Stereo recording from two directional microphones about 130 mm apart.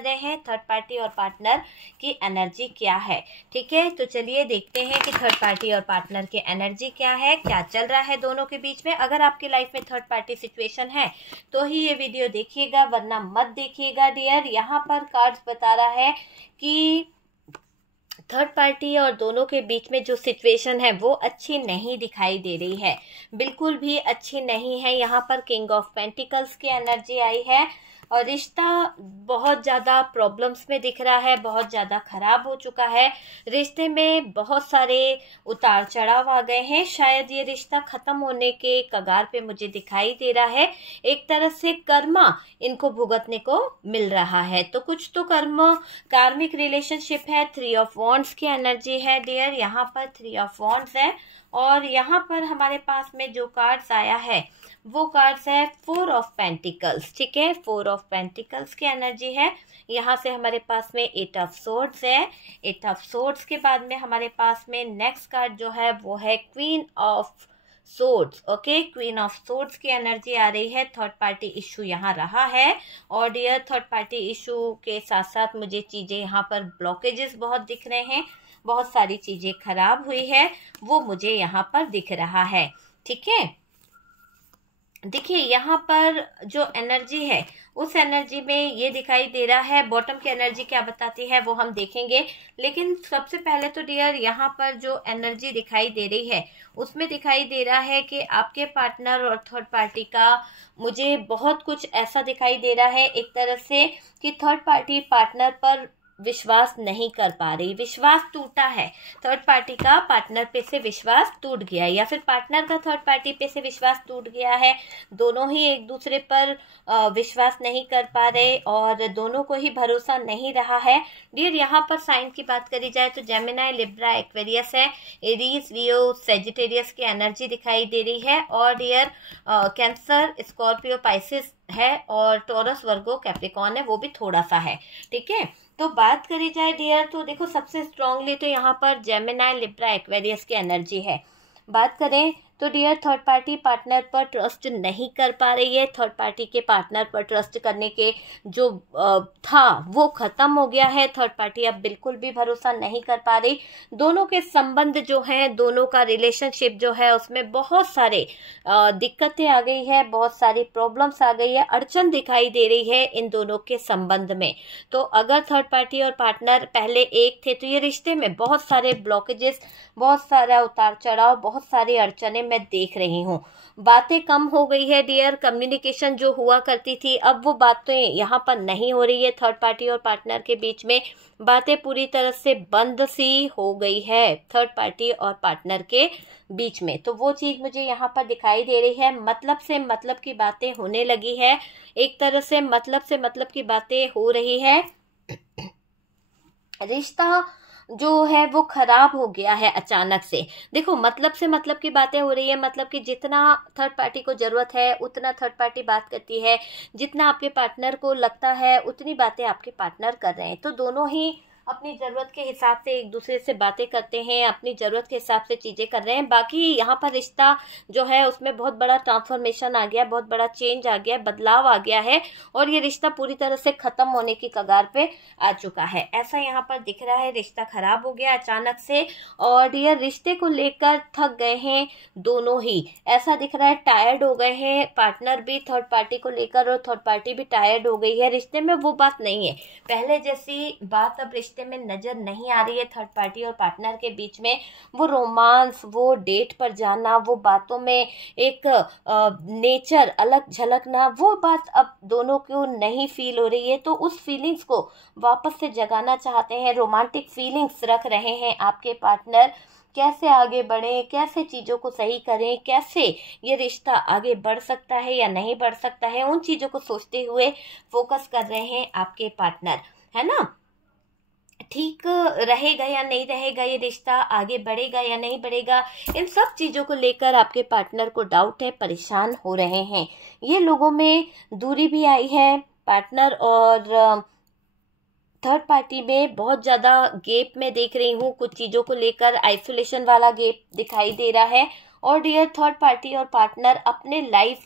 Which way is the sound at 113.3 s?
55° right (ahead or behind).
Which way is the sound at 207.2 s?
50° right (ahead or behind).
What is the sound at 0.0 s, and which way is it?
A woman's voice, 90° right.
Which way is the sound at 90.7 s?
75° right (ahead or behind).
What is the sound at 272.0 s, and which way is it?
A woman's voice, 60° right (ahead or behind).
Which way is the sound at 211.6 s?
60° right (ahead or behind).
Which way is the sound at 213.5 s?
50° right (ahead or behind).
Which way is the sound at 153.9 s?
45° right (ahead or behind).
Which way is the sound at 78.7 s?
45° right (ahead or behind).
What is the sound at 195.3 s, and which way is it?
Burping, 40° right (ahead or behind).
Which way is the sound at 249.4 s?
50° right (ahead or behind).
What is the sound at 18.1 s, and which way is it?
A woman's voice, 65° right (ahead or behind).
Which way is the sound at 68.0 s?
55° right (ahead or behind).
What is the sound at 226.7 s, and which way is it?
A woman's voice, 70° right (ahead or behind).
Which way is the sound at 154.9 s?
70° right (ahead or behind).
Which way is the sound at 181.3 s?
50° right (ahead or behind).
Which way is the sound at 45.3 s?
60° right (ahead or behind).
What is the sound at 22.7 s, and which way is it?
Speech, 50° right (ahead or behind).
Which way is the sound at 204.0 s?
35° right (ahead or behind).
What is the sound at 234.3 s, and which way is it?
A woman's voice, 60° right (ahead or behind).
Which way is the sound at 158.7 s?
55° right (ahead or behind).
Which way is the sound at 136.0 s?
50° right (ahead or behind).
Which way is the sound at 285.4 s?
40° right (ahead or behind).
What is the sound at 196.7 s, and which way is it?
Speech, 30° right (ahead or behind).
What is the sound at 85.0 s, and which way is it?
A woman's voice, 60° right (ahead or behind).